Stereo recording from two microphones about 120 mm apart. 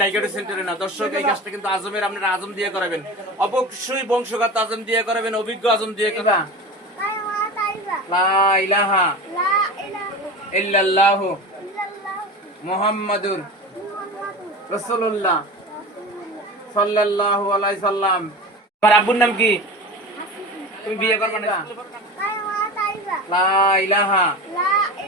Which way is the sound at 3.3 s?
15° right (ahead or behind).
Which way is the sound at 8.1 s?
50° left (ahead or behind).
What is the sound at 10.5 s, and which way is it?
A man's voice, 70° left (ahead or behind).